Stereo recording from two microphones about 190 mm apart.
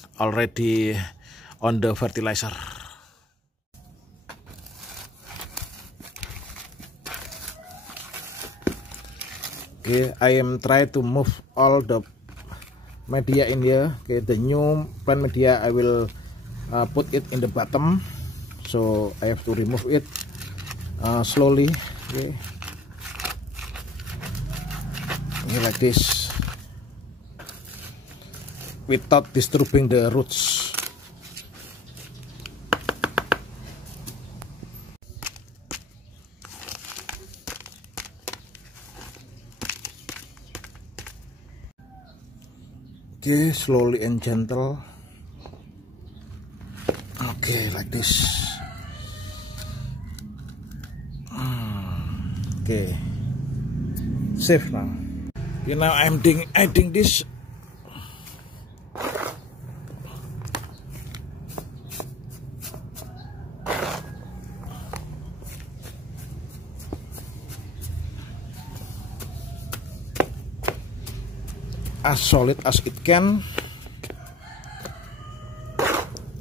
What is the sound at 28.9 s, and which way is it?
Speech, 25° left (ahead or behind).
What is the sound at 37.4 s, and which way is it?
Crumpling, 5° left (ahead or behind).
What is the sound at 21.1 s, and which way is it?
Speech, 25° left (ahead or behind).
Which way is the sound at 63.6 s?
5° right (ahead or behind).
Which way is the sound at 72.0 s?
25° left (ahead or behind).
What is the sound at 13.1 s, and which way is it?
Speech, 25° left (ahead or behind).